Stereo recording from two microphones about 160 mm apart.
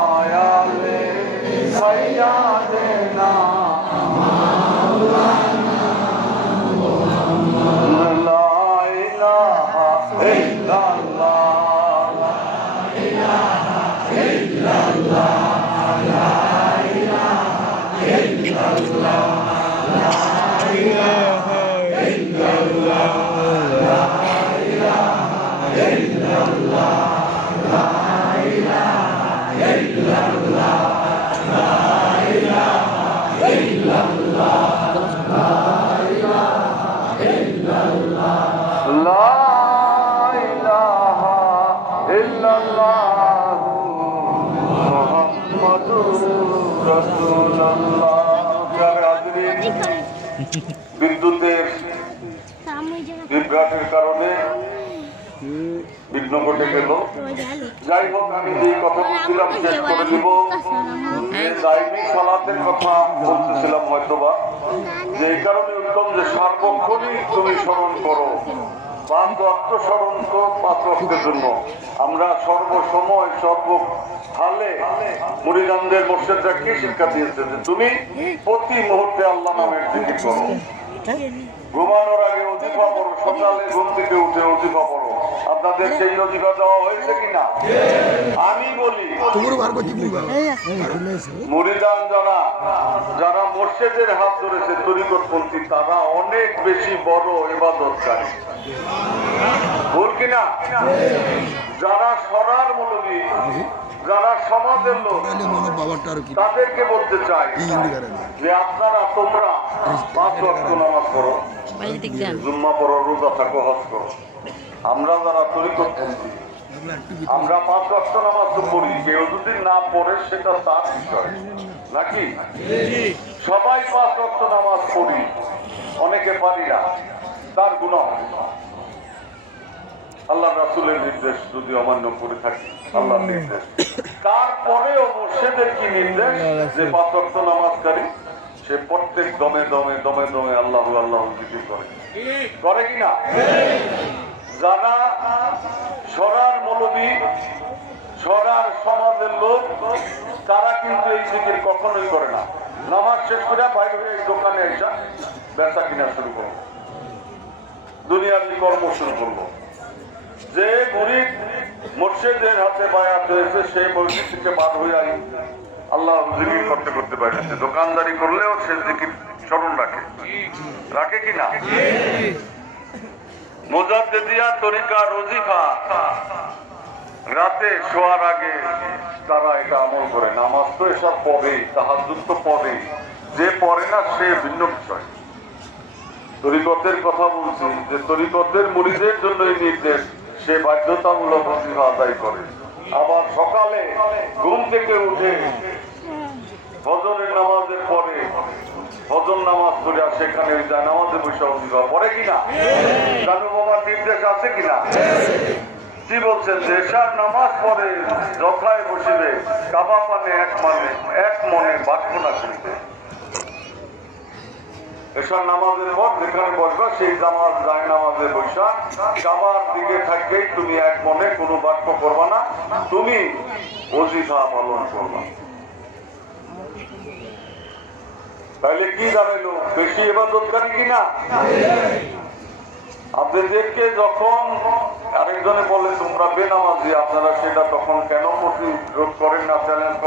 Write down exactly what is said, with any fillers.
आयाले सैयदना मौलाना मुहम्मद ला इलाहा इल्लल्लाह ला इलाहा इल्लल्लाह ला इलाहा इल्लल्लाह ला इलाहा इल्लल्लाह ला इलाहा इल्लल्लाह ला इलाहा इल्लल्लाह ला इलाहा इल्लल्लाह ला इलाहा इल्लल्लाह ला इलाहा इल्लल्लाह मुहम्मदुर রাসূলুল্লাহ। বিদ্যুতের বিভ্রাটের কারণে বিঘ্ন ঘটে গেল। যাই হোক, আমি যে কথা বলছিলাম শেষ করে দিব। দাইমি সালাতের কথা বলতেছিলাম হয়তোবা, যে এই কারণে উত্তম যে সার্বক্ষণিক তুমি স্মরণ করো। পাঁচ ওয়াক্ত স্মরণ তো পাঁচ ওয়াক্তের জন্য, আমরা সর্বসময় সর্বকালে মুরিদানদের মুর্শিদরা কি শিক্ষা দিয়েছে যে তুমি প্রতি মুহূর্তে আল্লাহ নামের জিকির করো। ঘুমানোর আগে ওজিফা পড়ো, সকালে ঘুম থেকে উঠে ওজিফা পড়ো। আপনাদের সেই ওজিফা দেওয়া হয়েছে কিনা? আমি বলি মুরিদান যারা যারা মুর্শিদের হাত ধরেছে তরিকতপন্থী, তারা অনেক বেশি বড় ইবাদতকারী। ভুল কিনা? যারা সরার মৌলবী, যারা সমাজের লোক, তাদেরকে বলতে চাই যে আপনারা তোমরা পাঁচ ওয়াক্ত নামাজ পড়ো, জুম্মা পড়ো, রোজা থাকো, হজ করো। আমরা যারা তরিকতপন্থী, আমরা পাঁচ ওয়াক্ত নামাজ তো পড়ি, কেউ যদি না পড়ে সেটা তার বিষয় নাকি? সবাই পাঁচ ওয়াক্ত নামাজ পড়ি, অনেকে পারি না, তার গুনাহ। আল্লাহ রাসূলের নির্দেশ যদি অমান্য করে থাকি, আল্লাহর নির্দেশ, তারপরেও মুর্শিদের কি নির্দেশ যে পাঁচ ওয়াক্ত নামাজকারী সে প্রত্যেক দমে দমে দমে দমে আল্লাহু আল্লাহু জিকির করে, করে কিনা? যারা সরার মৌলবী, সরার সমাজের লোক, তারা কিন্তু এই জিকির কখনোই করে না। নামাজ শেষ করে বাইরে হয়ে এই দোকানে এসে ব্যবসা কিনা শুরু করবো, দুনিয়াবি কর্ম শুরু করবো। যে মুরিদ মুর্শিদের হাতে বায়াত হয়েছে সেই মসজিদ থেকে বার হয়ে আই আল্লাহ জিকির করতে করতে পারছে। দোকানদারি করলেও সে জিকির স্মরণ রাখে, রাখে কিনা? মুজাদ্দিদিয়া তরিকা ওজিফা রাতে শোয়ার আগে তারা এটা আমল করে। নামাজ তো এসব পড়ে, তাহাজ্জুদ তো পড়ে, যে পড়ে না সে ভিন্ন বিষয়। তরিকতের কথা বলছি যে তরিকতের মুরিদের জন্য এই নির্দেশ, সে বাধ্যতামূলক ওজিফা আদায় করে। আবার সকালে ঘুম থেকে উঠে ফজরের নামাজের পরে ফজর নামাজ পড়ে সেখানে যায় নামাজে বসে ওজিফা পড়ে কিনা? জানু বাবার নির্দেশ আছে কিনা? কি বলছেন যে এশার নামাজ পড়ে যথায় বসিবে, কাবা পানে এক মানে এক মনে বাক্যনা করিবে। এশার নামাজের পর যেখানে বসবা সেই নামাজ যায় নামাজে বসা কাবার দিকে থাকবেই তুমি এক মনে কোনো বাক্য করবা না, তুমি ওজিফা পালন করবা। তাহলে কি দাঁড়াইলো? বেশি ইবাদতকারী কিনা? আপনাদেরকে যখন আরেকজনে বলে তোমরা বেনামাজি, আপনারা সেটা তখন কেন প্রতিরোধ করেন না, চ্যালেঞ্জ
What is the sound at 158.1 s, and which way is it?
A man's voice, 45° right (ahead or behind).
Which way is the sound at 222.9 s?
45° right (ahead or behind).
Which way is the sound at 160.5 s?
45° right (ahead or behind).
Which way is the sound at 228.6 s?
35° right (ahead or behind).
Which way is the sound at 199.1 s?
40° right (ahead or behind).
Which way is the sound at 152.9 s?
40° right (ahead or behind).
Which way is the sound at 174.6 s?
45° left (ahead or behind).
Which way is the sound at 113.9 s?
35° right (ahead or behind).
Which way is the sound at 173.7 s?
50° left (ahead or behind).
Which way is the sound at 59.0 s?
10° right (ahead or behind).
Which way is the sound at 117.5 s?
45° right (ahead or behind).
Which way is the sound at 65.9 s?
35° right (ahead or behind).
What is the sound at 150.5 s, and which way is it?
A man's voice, 45° right (ahead or behind).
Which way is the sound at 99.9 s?
35° right (ahead or behind).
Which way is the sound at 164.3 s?
35° right (ahead or behind).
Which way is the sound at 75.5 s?
40° right (ahead or behind).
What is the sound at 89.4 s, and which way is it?
Speech, 15° right (ahead or behind).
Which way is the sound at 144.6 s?
45° right (ahead or behind).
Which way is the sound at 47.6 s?
45° right (ahead or behind).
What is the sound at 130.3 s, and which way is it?
A man's voice, 45° right (ahead or behind).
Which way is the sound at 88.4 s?
45° right (ahead or behind).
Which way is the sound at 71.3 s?
40° right (ahead or behind).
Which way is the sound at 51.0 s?
40° right (ahead or behind).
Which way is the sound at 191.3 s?
25° left (ahead or behind).